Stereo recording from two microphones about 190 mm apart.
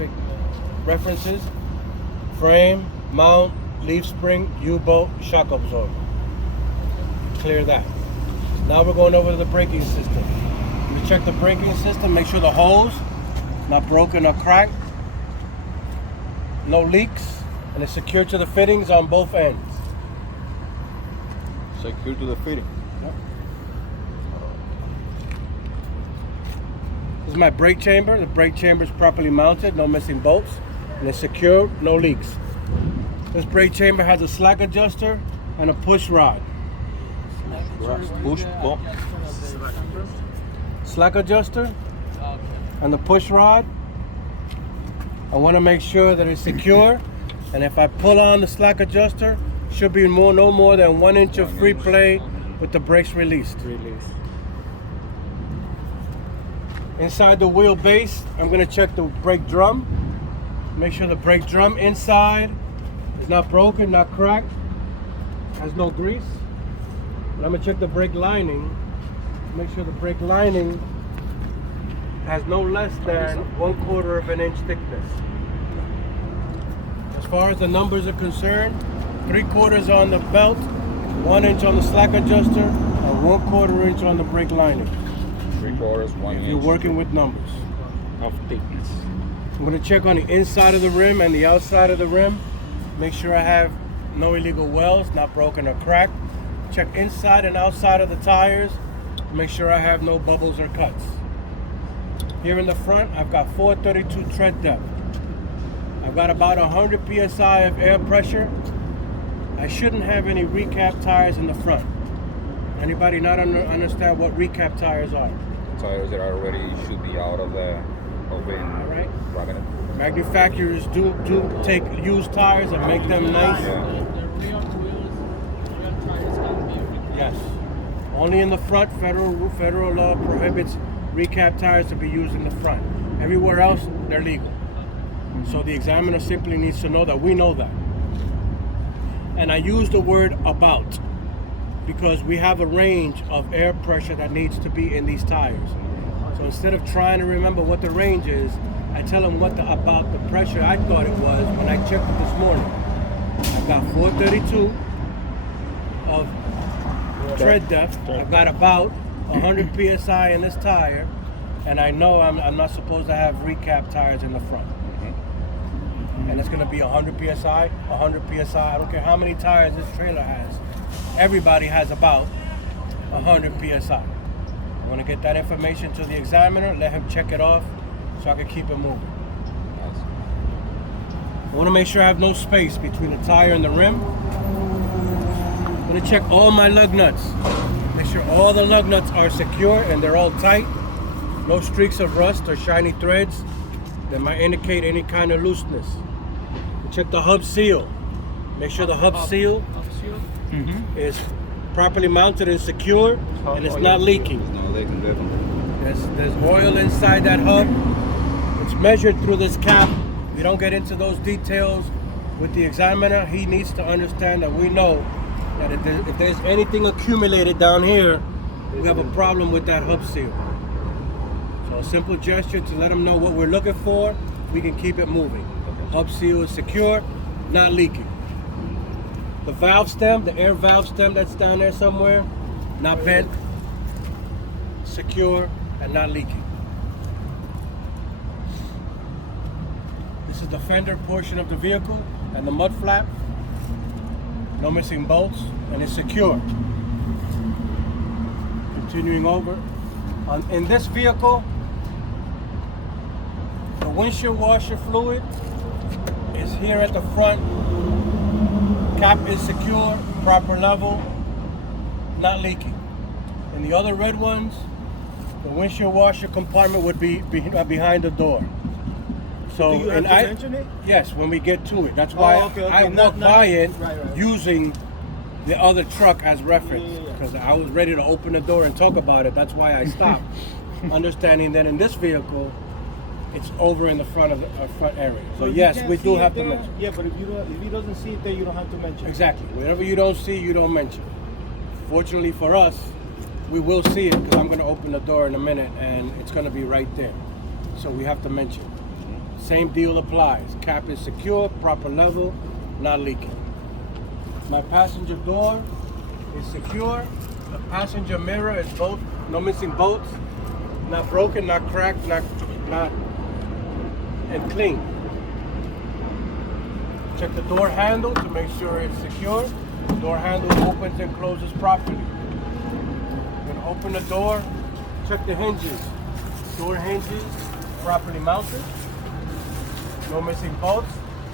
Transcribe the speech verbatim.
References: frame, mount, leaf spring, U-bolt, shock absorber. Clear that. Now we're going over to the braking system. We check the braking system, make sure the hose not broken or cracked, no leaks, and it's secured to the fittings on both ends. Secured to the fitting. Yep. This is my brake chamber. The brake chamber is properly mounted, no missing bolts, and it's secured, no leaks. This brake chamber has a slack adjuster and a push rod. Push bump. Slack adjuster and the push rod. I want to make sure that it's secure, and if I pull on the slack adjuster, should be more no more than one inch of free play with the brakes released. Release. Inside the wheel base, I'm going to check the brake drum. Make sure the brake drum inside is not broken, not cracked, has no grease. And I'm going to check the brake lining. Make sure the brake lining has no less than one quarter of an inch thickness. As far as the numbers are concerned, three quarters on the belt, one inch on the slack adjuster, and one quarter inch on the brake lining. Three quarters, one inch. If you're working with numbers. Of thickness. I'm going to check on the inside of the rim and the outside of the rim. Make sure I have no illegal welds, not broken or cracked. Check inside and outside of the tires. Make sure I have no bubbles or cuts. Here in the front, I've got four thirty-two tread depth. I've got about one hundred P S I of air pressure. I shouldn't have any recap tires in the front. Anybody not under, understand what recap tires are? Tires that already should be out of the open. All right. Running. Manufacturers do do take used tires and make them nice. Yeah. Yes. Only in the front. Federal federal law prohibits recap tires to be used in the front. Everywhere else, they're legal. Mm-hmm. So the examiner simply needs to know that we know that. And I use the word about because we have a range of air pressure that needs to be in these tires. So instead of trying to remember what the range is, I tell them what the about the pressure I thought it was when I checked it this morning. I've got four thirty-two of tread depth. I've got about one hundred P S I in this tire, and I know I'm, I'm not supposed to have recap tires in the front. Mm-hmm. And it's going to be one hundred P S I, one hundred P S I. I don't care how many tires this trailer has. Everybody has about one hundred P S I. I want to get that information to the examiner, let him check it off, so I can keep it moving. Yes. I want to make sure I have no space between the tire and the rim. I'm going to check all my lug nuts. Make sure all the lug nuts are secure and they're all tight. No streaks of rust or shiny threads that might indicate any kind of looseness. Check the hub seal. Make sure the hub, hub seal, hub seal. Mm-hmm. is properly mounted and secure, hub and it's oil. not leaking. It's not leaking, definitely. There's, there's oil inside that hub. It's measured through this cap. We don't get into those details with the examiner. He needs to understand that we know that if there's, if there's anything accumulated down here, we have a problem with that hub seal. So a simple gesture to let them know what we're looking for, we can keep it moving. Hub seal is secure, not leaking. The valve stem, the air valve stem that's down there somewhere, not bent, secure, and not leaking. This is the fender portion of the vehicle and the mud flap. No missing bolts, and it's secure. Continuing over. Um, in this vehicle, the windshield washer fluid is here at the front. Cap is secure, proper level, not leaking. In the other red ones, the windshield washer compartment would be, be behind the door. So, do you have and to I, mention it? Yes, when we get to it. That's why oh, okay, okay. I walked not, by not, it right, right. using the other truck as reference, because yeah, yeah, yeah. I was ready to open the door and talk about it. That's why I stopped, understanding that in this vehicle, it's over in the front of the uh, front area. So, so yes, we do have there, to mention. Yeah, but if you don't, if he doesn't see it there, you don't have to mention. Exactly. Whatever you don't see, you don't mention. Fortunately for us, we will see it because I'm going to open the door in a minute, and it's going to be right there. So we have to mention. Mm-hmm. Same deal applies. Cap is secure, proper level, not leaking. My passenger door is secure. The passenger mirror is both, no missing bolts, not broken, not cracked, not not. and clean. Check the door handle to make sure it's secure. The door handle opens and closes properly. You're gonna open the door, check the hinges. Door hinges properly mounted. No missing bolts.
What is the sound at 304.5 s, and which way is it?
Speech, 35° left (ahead or behind).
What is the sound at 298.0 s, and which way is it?
Speech, 35° left (ahead or behind).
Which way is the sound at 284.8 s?
35° left (ahead or behind).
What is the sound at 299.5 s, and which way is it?
Speech, 35° left (ahead or behind).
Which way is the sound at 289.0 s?
35° left (ahead or behind).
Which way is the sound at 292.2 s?
35° left (ahead or behind).